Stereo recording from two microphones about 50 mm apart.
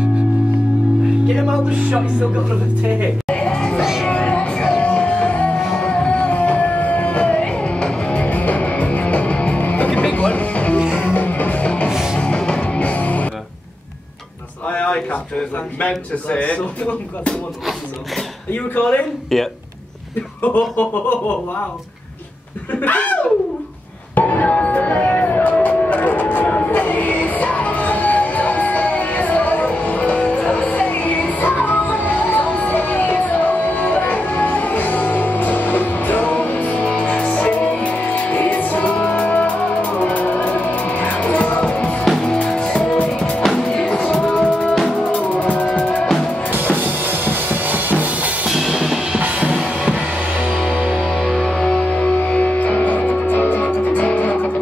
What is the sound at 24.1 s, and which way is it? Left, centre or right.
Music, left.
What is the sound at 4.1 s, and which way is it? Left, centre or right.
Music, left.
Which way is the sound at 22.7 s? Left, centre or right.
Left.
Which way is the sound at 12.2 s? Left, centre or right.
Centre.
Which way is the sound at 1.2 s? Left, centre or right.
Centre.